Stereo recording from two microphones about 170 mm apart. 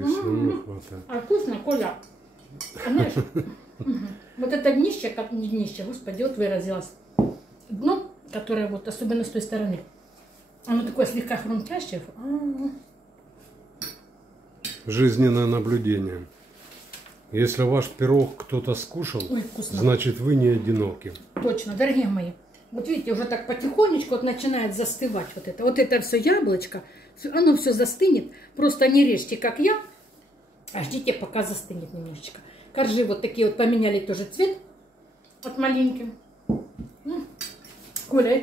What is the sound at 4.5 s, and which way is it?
Speech, 5° left (ahead or behind).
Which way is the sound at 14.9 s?
15° right (ahead or behind).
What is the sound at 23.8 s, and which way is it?
Speech, 30° left (ahead or behind).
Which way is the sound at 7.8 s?
5° left (ahead or behind).